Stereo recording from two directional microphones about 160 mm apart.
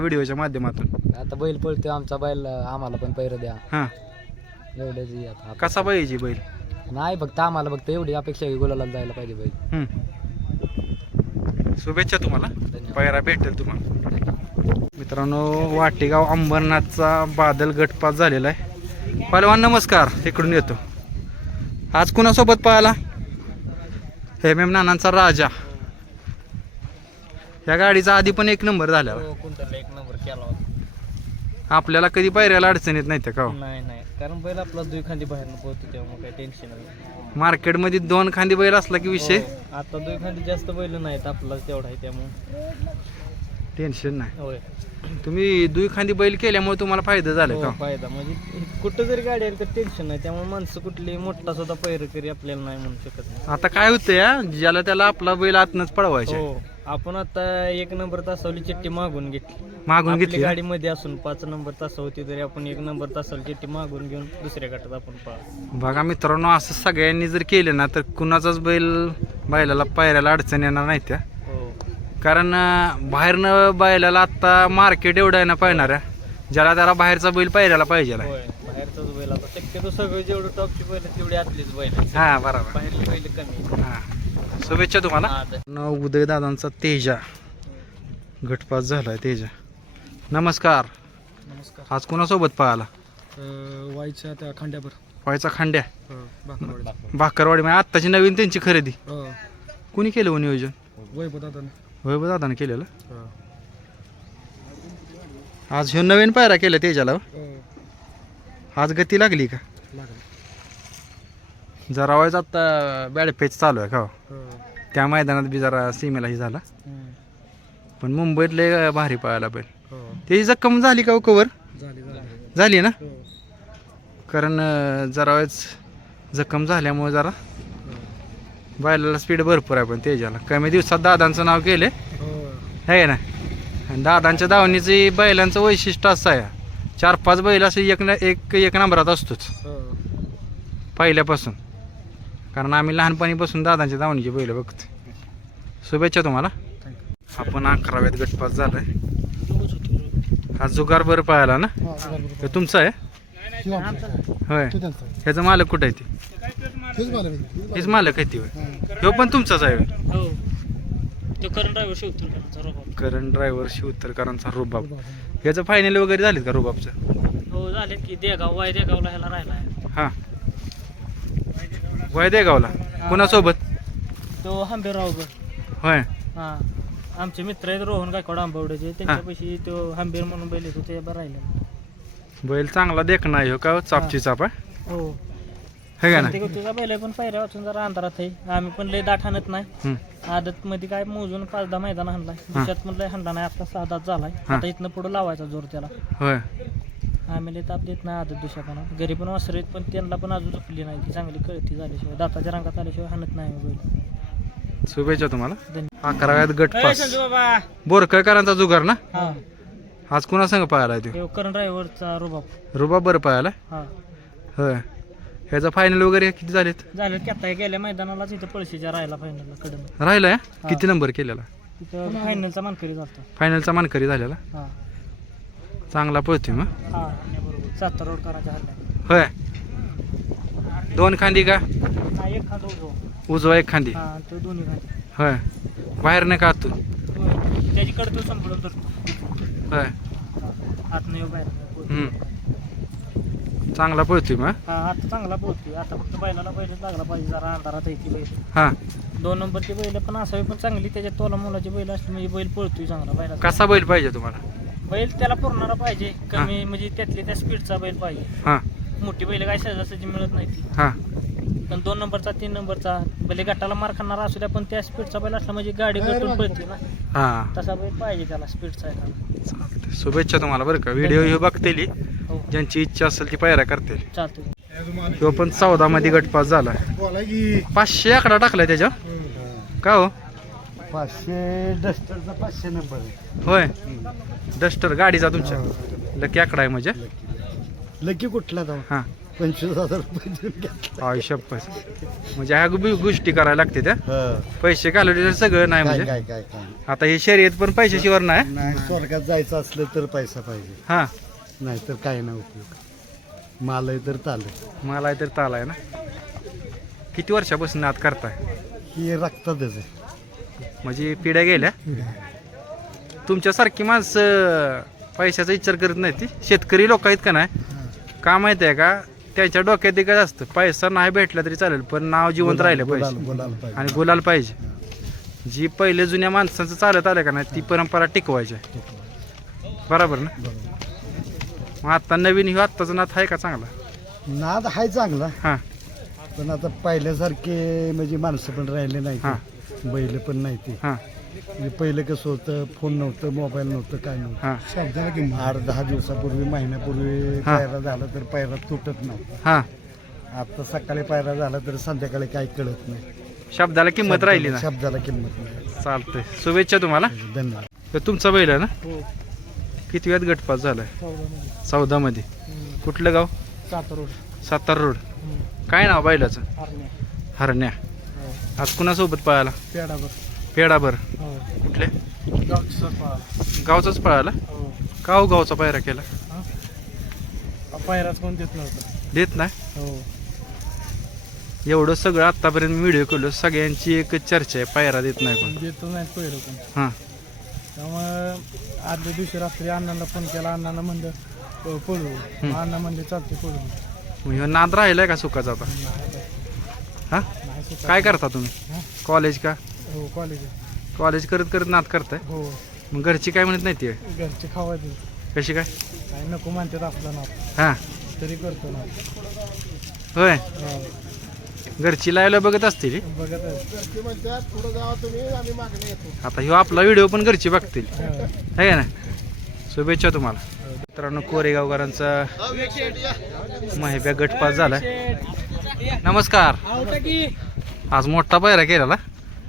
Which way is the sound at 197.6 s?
10° right (ahead or behind).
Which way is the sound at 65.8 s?
5° left (ahead or behind).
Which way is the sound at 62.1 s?
40° right (ahead or behind).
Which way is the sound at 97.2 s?
5° left (ahead or behind).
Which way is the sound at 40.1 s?
40° right (ahead or behind).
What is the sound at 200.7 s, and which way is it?
Speech, 40° right (ahead or behind).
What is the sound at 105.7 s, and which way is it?
A man's voice, centre (ahead or behind).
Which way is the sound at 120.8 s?
25° right (ahead or behind).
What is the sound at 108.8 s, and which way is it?
A man's voice, 5° right (ahead or behind).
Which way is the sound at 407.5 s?
5° left (ahead or behind).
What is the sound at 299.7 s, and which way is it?
Speech, 5° right (ahead or behind).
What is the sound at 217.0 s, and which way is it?
Speech, 90° right.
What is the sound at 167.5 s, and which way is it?
Speech, 40° right (ahead or behind).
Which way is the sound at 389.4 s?
25° right (ahead or behind).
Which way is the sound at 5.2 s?
10° right (ahead or behind).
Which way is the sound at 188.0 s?
40° right (ahead or behind).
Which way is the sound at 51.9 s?
45° right (ahead or behind).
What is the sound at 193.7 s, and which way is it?
Speech, centre (ahead or behind).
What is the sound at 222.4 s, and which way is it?
Speech, 55° right (ahead or behind).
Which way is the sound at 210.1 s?
Centre (ahead or behind).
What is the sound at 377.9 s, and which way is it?
Speech, 10° right (ahead or behind).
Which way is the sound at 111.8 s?
10° right (ahead or behind).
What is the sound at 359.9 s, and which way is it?
Speech, centre (ahead or behind).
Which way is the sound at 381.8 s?
5° left (ahead or behind).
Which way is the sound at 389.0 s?
45° right (ahead or behind).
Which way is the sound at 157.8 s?
Centre (ahead or behind).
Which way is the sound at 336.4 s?
Centre (ahead or behind).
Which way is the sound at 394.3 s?
5° left (ahead or behind).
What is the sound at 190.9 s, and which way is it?
Speech, 35° right (ahead or behind).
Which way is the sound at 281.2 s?
10° left (ahead or behind).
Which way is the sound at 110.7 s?
60° right (ahead or behind).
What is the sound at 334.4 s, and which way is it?
Speech, centre (ahead or behind).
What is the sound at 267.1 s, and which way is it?
Speech, centre (ahead or behind).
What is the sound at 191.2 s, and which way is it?
Speech, 5° right (ahead or behind).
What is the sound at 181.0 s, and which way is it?
Speech, 25° right (ahead or behind).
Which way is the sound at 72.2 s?
Centre (ahead or behind).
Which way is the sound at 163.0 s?
Centre (ahead or behind).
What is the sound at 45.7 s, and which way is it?
A man's voice, 10° left (ahead or behind).